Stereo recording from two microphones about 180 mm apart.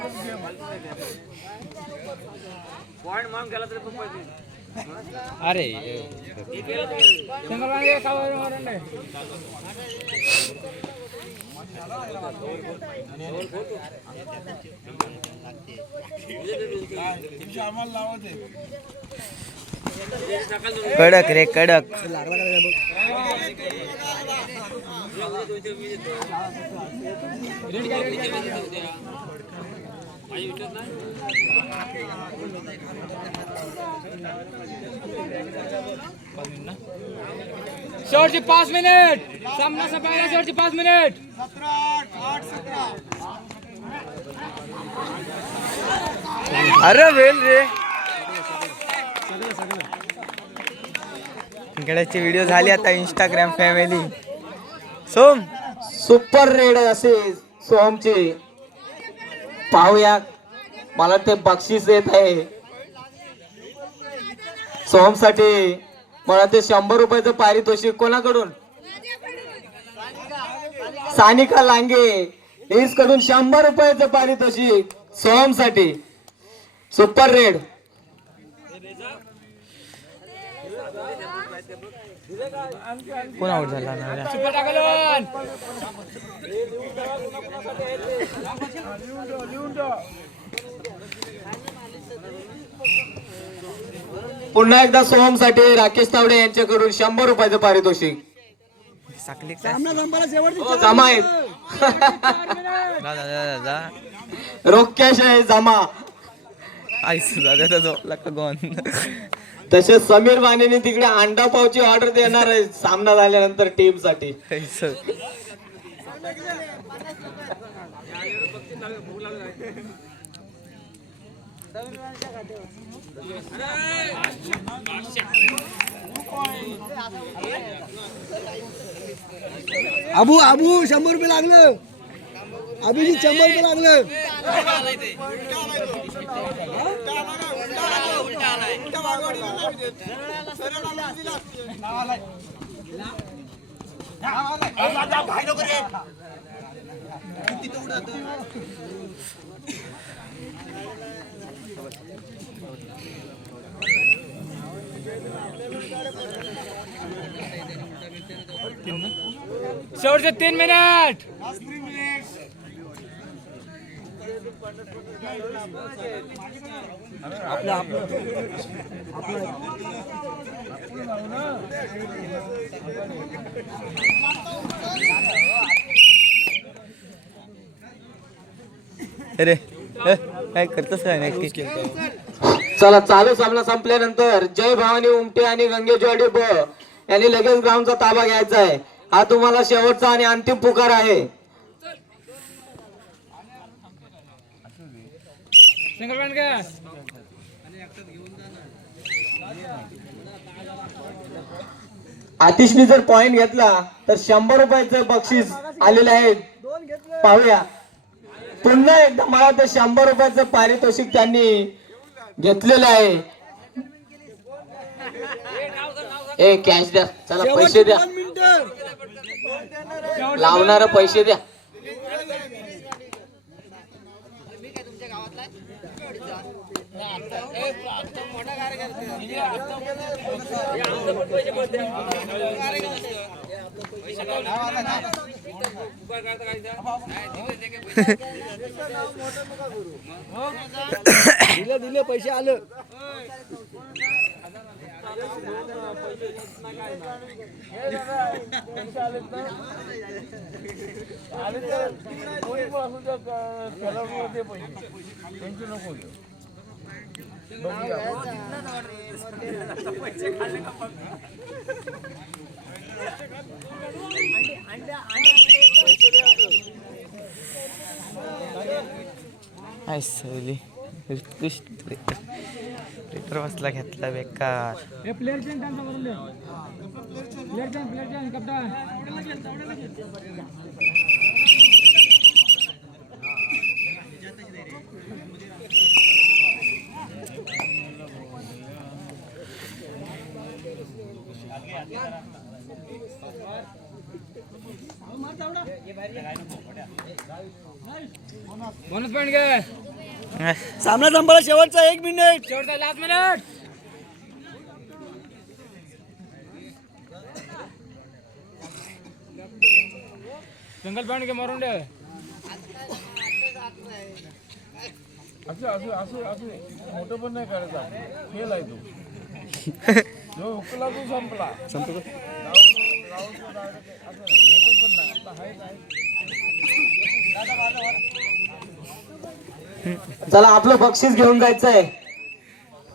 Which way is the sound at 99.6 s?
90° left.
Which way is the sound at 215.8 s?
45° left (ahead or behind).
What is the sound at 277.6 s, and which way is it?
A woman's voice, 80° left.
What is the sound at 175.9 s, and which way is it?
Whistle, 40° left (ahead or behind).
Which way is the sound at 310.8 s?
35° left (ahead or behind).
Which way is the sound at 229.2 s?
40° left (ahead or behind).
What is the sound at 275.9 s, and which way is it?
Speech, 30° left (ahead or behind).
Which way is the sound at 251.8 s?
45° right (ahead or behind).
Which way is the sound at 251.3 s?
25° right (ahead or behind).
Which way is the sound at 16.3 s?
45° left (ahead or behind).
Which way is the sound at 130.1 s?
85° left.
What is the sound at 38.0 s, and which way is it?
A man's voice, 55° left (ahead or behind).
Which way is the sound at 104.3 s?
55° left (ahead or behind).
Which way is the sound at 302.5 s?
55° left (ahead or behind).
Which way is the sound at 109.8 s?
45° left (ahead or behind).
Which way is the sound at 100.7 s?
60° left (ahead or behind).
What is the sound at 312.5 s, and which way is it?
Music, 55° left (ahead or behind).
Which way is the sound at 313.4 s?
60° left (ahead or behind).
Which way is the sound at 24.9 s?
60° left (ahead or behind).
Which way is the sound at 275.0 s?
55° left (ahead or behind).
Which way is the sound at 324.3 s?
80° left.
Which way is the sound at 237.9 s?
Centre (ahead or behind).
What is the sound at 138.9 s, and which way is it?
A man's voice, 40° left (ahead or behind).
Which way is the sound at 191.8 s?
60° left (ahead or behind).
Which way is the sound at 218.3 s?
90° left.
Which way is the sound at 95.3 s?
55° left (ahead or behind).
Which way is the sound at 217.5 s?
75° left (ahead or behind).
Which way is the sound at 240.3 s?
40° left (ahead or behind).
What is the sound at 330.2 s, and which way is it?
A man's voice, 50° right (ahead or behind).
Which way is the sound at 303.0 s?
30° left (ahead or behind).